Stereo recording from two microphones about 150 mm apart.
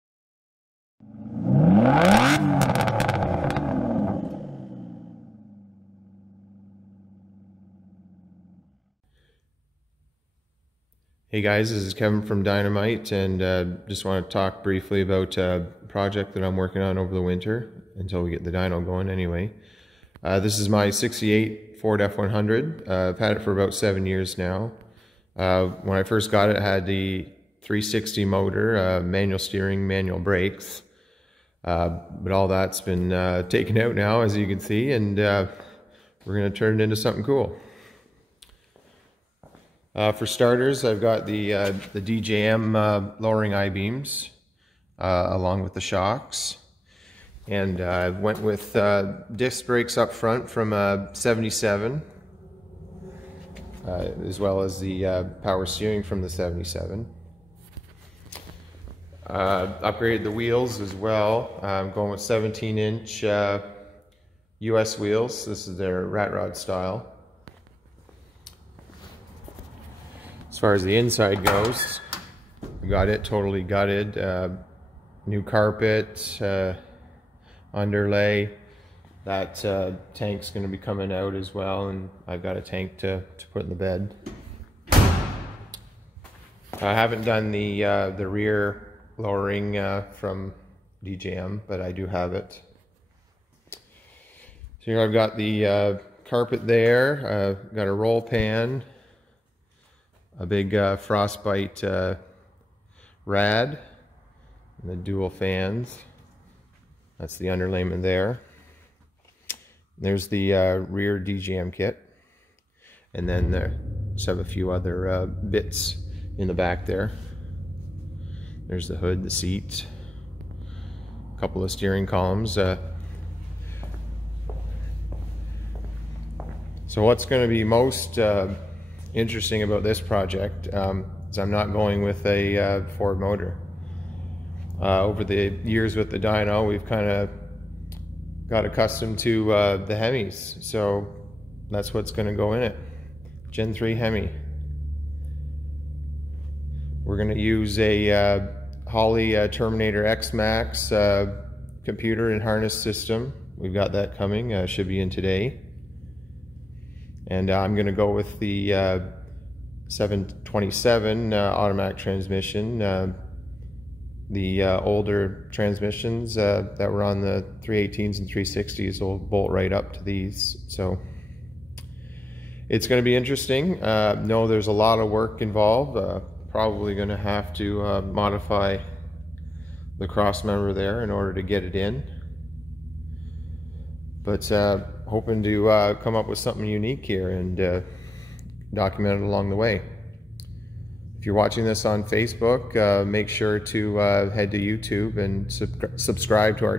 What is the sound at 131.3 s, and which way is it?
Speech, 15° left (ahead or behind).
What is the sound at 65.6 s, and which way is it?
Speech, centre (ahead or behind).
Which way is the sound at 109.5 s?
15° left (ahead or behind).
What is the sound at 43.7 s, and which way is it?
Speech, 10° right (ahead or behind).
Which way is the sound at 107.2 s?
15° left (ahead or behind).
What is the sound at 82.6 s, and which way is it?
Speech, 10° right (ahead or behind).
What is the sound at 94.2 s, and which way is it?
Speech, 10° left (ahead or behind).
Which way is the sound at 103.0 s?
10° left (ahead or behind).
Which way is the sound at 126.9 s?
10° left (ahead or behind).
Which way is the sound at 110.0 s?
15° left (ahead or behind).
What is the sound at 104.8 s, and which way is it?
Speech, 10° left (ahead or behind).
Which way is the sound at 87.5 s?
5° left (ahead or behind).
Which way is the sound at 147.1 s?
10° left (ahead or behind).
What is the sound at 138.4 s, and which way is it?
Speech, 15° left (ahead or behind).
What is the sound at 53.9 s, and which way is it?
Speech, 10° right (ahead or behind).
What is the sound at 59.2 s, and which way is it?
Speech, centre (ahead or behind).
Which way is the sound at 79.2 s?
15° left (ahead or behind).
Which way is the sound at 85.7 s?
25° right (ahead or behind).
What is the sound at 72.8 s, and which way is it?
Speech, 5° right (ahead or behind).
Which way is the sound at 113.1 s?
10° left (ahead or behind).